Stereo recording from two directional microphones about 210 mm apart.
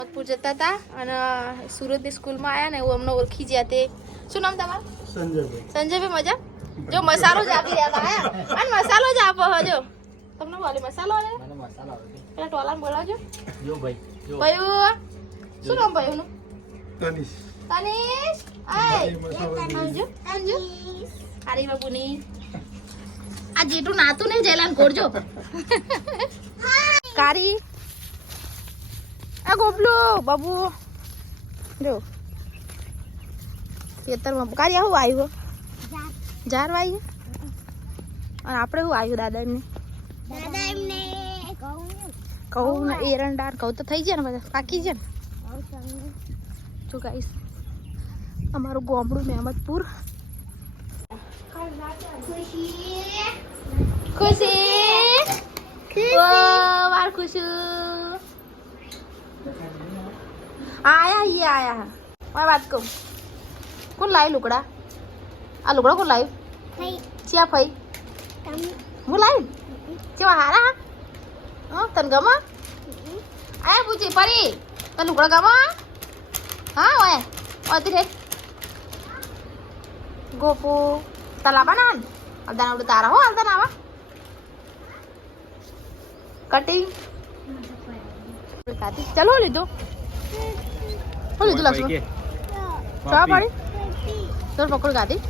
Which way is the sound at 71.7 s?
15° right (ahead or behind).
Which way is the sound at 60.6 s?
5° right (ahead or behind).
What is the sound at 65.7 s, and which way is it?
Speech, 15° right (ahead or behind).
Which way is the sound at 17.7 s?
15° right (ahead or behind).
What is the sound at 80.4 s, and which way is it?
A child's voice, 10° right (ahead or behind).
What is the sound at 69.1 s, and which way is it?
Speech, 10° right (ahead or behind).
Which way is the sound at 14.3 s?
10° right (ahead or behind).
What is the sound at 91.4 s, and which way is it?
A child's voice, 15° right (ahead or behind).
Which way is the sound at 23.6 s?
5° right (ahead or behind).